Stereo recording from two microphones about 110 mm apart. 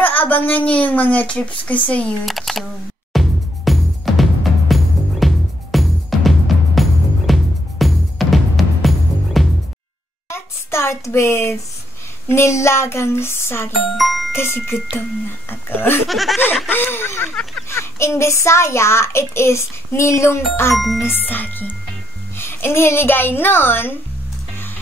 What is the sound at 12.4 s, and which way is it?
A child's voice, 25° left (ahead or behind).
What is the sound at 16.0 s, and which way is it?
Speech, centre (ahead or behind).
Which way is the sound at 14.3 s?
20° left (ahead or behind).